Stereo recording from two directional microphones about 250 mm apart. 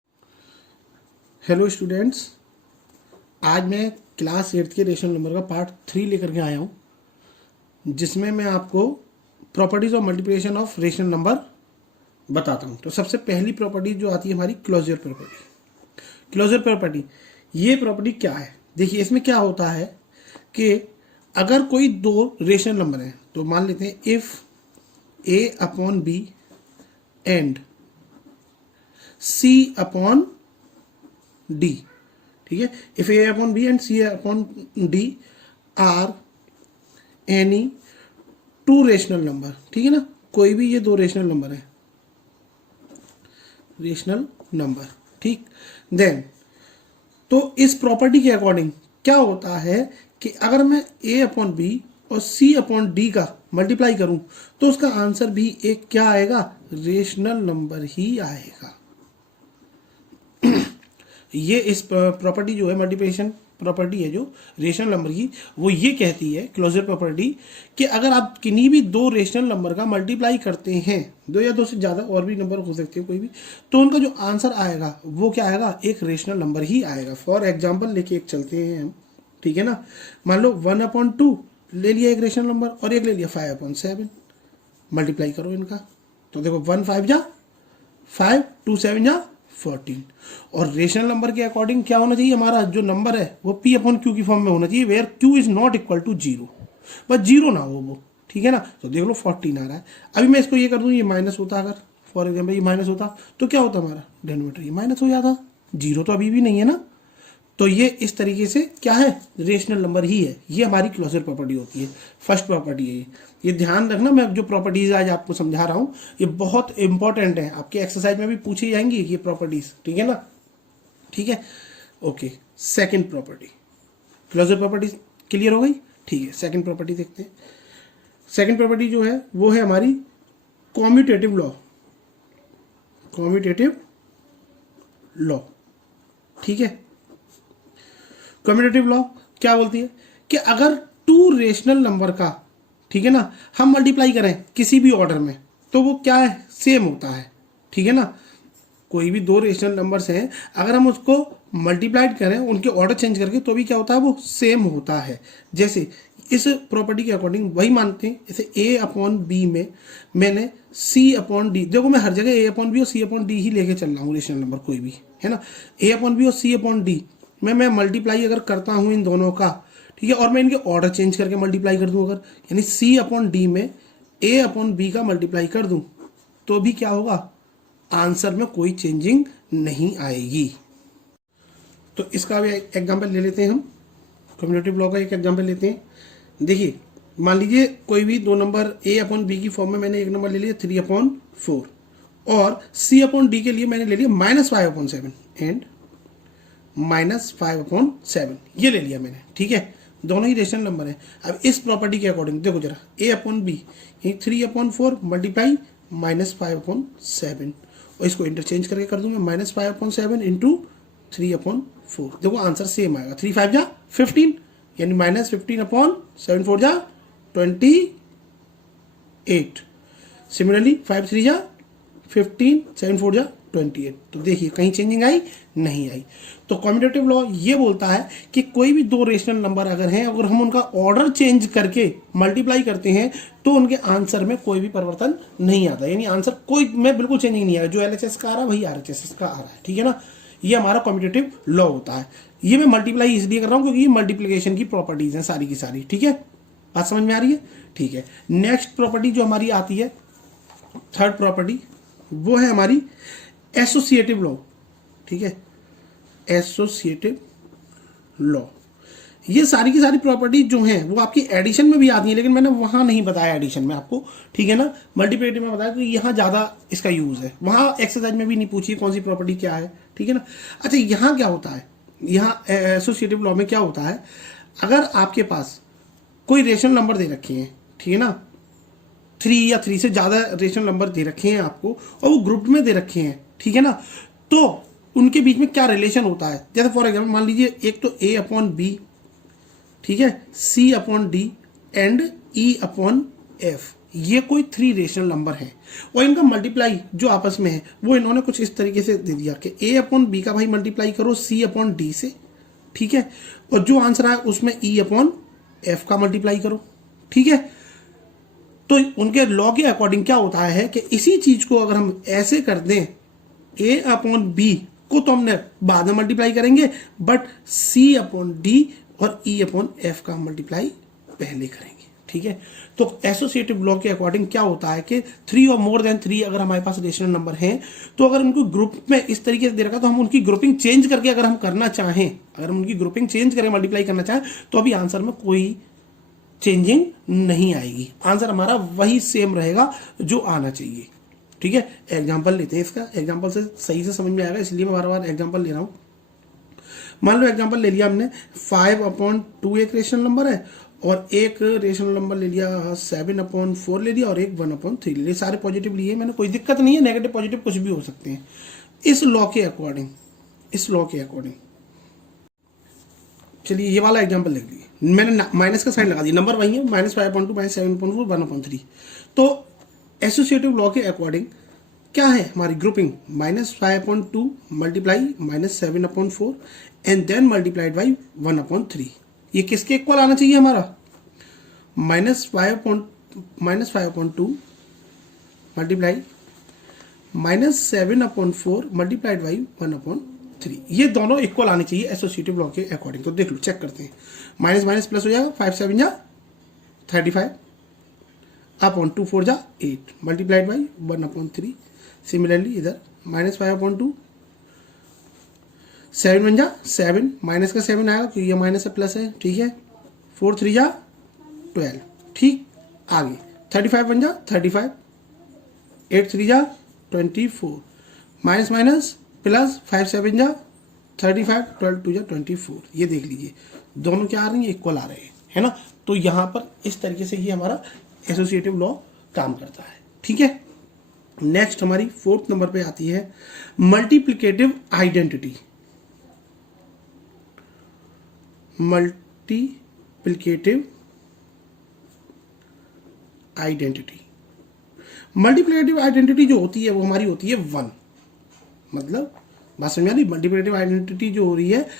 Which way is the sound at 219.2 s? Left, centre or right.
Left.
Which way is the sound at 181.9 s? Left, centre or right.
Left.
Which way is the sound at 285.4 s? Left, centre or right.
Left.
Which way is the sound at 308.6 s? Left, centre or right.
Left.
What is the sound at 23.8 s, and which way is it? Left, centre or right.
Speech, left.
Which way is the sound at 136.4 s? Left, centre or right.
Left.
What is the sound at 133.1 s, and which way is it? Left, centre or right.
Speech, left.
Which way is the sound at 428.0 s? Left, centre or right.
Left.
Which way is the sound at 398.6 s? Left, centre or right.
Left.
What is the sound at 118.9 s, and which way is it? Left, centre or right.
A woman's voice, left.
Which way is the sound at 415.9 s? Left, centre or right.
Left.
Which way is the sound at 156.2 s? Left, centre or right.
Left.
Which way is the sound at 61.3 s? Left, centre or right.
Left.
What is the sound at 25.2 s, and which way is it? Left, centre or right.
Speech, left.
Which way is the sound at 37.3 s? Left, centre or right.
Left.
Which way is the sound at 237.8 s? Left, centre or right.
Left.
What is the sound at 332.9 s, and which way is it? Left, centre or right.
Speech, left.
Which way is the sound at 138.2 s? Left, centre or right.
Left.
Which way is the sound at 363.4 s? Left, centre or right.
Left.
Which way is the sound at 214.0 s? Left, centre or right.
Left.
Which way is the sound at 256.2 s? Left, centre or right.
Left.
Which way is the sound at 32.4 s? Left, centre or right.
Left.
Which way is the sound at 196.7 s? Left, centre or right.
Left.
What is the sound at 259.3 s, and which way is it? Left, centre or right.
Speech, left.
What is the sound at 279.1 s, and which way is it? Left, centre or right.
Speech, left.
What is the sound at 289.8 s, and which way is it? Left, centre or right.
Speech, left.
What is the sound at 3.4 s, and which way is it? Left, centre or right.
Speech, left.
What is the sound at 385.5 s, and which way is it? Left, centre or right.
Speech, left.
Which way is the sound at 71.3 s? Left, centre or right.
Left.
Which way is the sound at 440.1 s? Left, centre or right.
Left.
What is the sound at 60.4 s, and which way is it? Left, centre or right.
Cough, left.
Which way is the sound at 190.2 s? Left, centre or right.
Left.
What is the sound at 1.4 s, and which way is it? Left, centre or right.
Speech, left.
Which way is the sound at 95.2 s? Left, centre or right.
Left.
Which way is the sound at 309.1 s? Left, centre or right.
Left.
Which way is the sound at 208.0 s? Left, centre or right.
Left.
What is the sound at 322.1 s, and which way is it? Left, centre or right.
Speech, left.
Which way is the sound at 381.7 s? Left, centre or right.
Left.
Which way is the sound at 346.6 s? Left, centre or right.
Left.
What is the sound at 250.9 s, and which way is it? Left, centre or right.
Speech, left.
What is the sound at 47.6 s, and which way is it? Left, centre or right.
Speech, left.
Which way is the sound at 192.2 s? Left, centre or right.
Left.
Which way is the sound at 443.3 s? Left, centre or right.
Left.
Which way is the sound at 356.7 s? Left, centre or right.
Left.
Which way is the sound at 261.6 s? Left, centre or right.
Left.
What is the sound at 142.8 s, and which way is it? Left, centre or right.
A man's voice, left.